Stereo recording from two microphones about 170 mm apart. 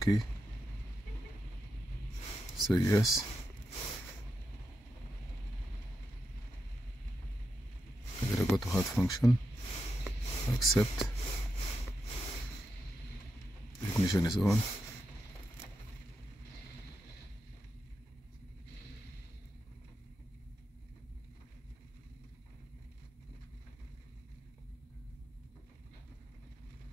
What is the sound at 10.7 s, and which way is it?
Speech, centre (ahead or behind).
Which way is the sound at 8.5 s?
Centre (ahead or behind).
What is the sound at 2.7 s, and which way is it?
Speech, 20° left (ahead or behind).